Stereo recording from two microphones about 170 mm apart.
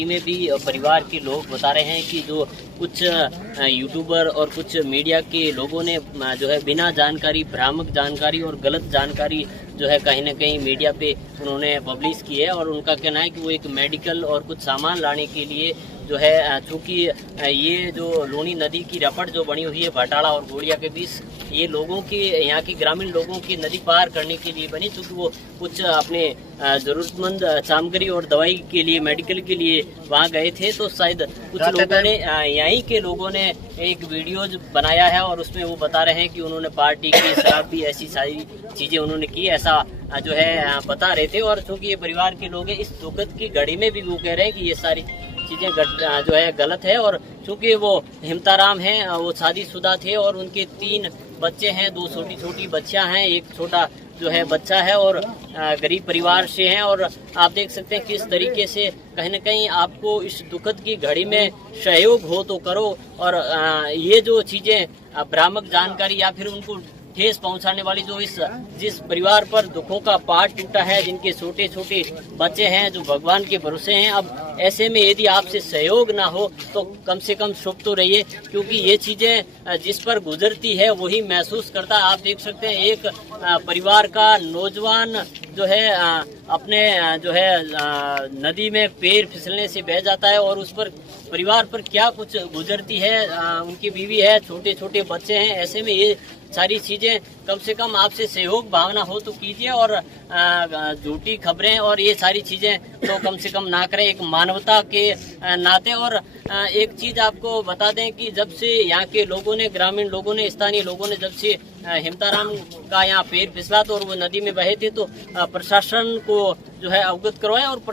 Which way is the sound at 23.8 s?
15° right (ahead or behind).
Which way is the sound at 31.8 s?
5° right (ahead or behind).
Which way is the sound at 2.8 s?
25° right (ahead or behind).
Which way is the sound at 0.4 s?
20° right (ahead or behind).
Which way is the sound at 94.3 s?
20° right (ahead or behind).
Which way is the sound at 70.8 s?
15° right (ahead or behind).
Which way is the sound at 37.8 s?
15° right (ahead or behind).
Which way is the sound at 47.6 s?
15° right (ahead or behind).